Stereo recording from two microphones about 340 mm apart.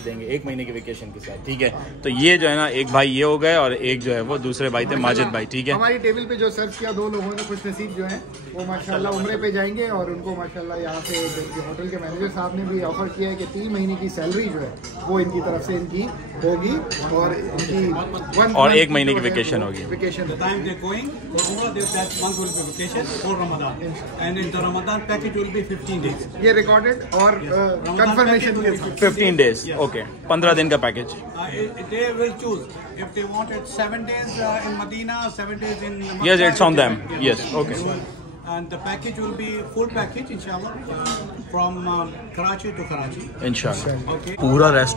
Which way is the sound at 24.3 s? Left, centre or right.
Left.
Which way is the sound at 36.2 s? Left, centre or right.
Centre.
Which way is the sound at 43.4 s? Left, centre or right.
Centre.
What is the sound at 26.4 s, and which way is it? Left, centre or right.
A man's voice, right.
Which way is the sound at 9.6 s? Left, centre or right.
Centre.